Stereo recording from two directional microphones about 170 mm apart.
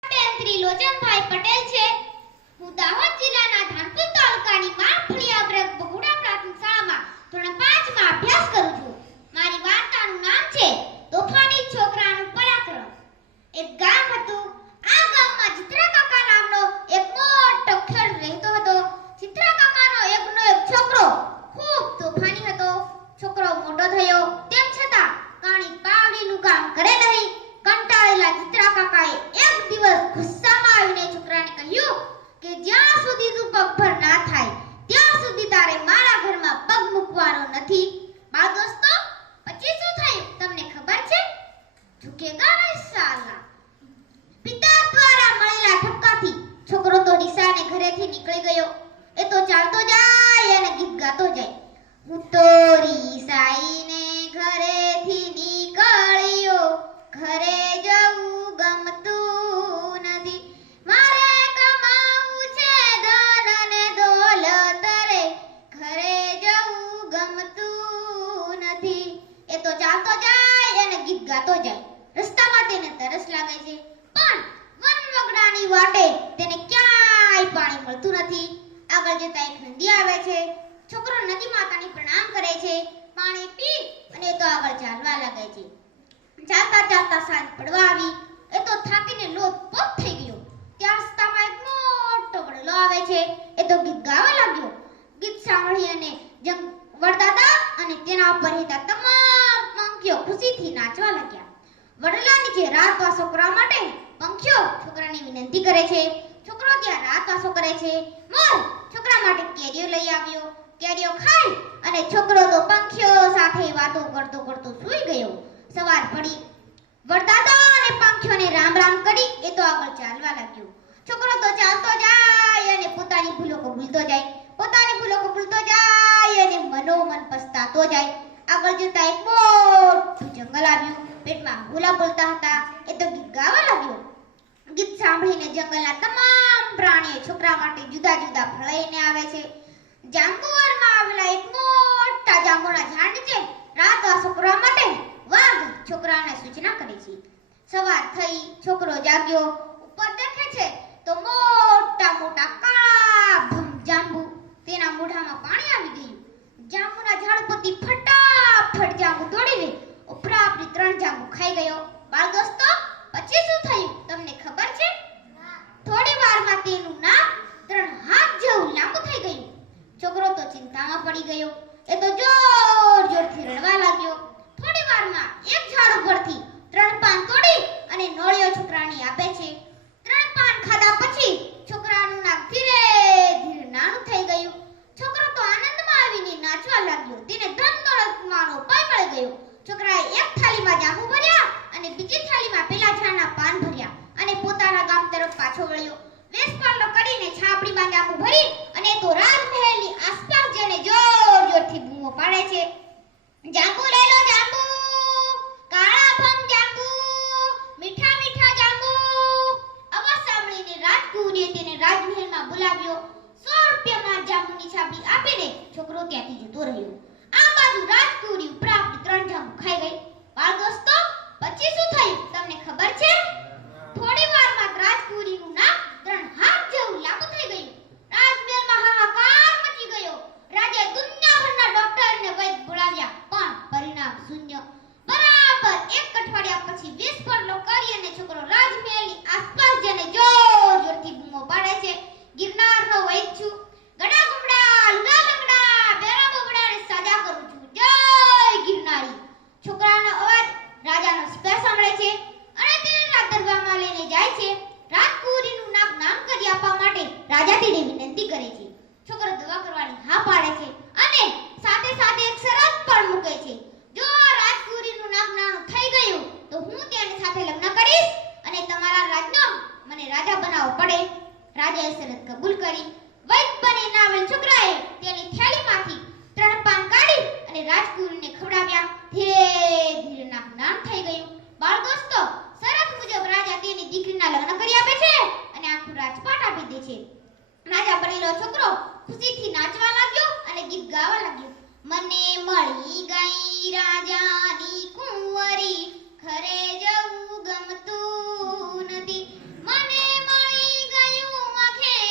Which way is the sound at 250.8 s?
30° right (ahead or behind).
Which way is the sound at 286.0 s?
30° right (ahead or behind).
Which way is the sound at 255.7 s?
30° right (ahead or behind).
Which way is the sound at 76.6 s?
35° right (ahead or behind).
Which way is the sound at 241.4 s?
30° right (ahead or behind).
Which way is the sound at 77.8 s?
35° right (ahead or behind).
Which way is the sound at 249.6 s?
30° right (ahead or behind).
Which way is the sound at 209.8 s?
30° right (ahead or behind).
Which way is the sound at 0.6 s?
35° right (ahead or behind).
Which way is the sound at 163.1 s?
30° right (ahead or behind).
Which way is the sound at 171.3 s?
35° right (ahead or behind).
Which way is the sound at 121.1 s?
30° right (ahead or behind).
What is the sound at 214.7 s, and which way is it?
A child's voice, 30° right (ahead or behind).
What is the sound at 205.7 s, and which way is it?
Child singing, 30° right (ahead or behind).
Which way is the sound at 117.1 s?
30° right (ahead or behind).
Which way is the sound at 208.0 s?
35° right (ahead or behind).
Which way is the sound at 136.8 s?
25° right (ahead or behind).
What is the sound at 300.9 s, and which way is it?
Child singing, 30° right (ahead or behind).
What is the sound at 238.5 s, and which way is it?
Child singing, 30° right (ahead or behind).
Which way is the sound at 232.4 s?
30° right (ahead or behind).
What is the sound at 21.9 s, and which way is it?
Music, 30° right (ahead or behind).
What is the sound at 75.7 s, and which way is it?
A child's voice, 35° right (ahead or behind).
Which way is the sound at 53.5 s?
15° right (ahead or behind).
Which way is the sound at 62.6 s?
35° right (ahead or behind).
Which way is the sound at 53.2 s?
40° right (ahead or behind).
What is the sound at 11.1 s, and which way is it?
Child singing, 35° right (ahead or behind).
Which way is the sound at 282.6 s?
30° right (ahead or behind).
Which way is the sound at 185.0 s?
35° right (ahead or behind).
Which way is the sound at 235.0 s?
30° right (ahead or behind).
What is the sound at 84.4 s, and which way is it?
A child's voice, 35° right (ahead or behind).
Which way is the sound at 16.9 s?
40° right (ahead or behind).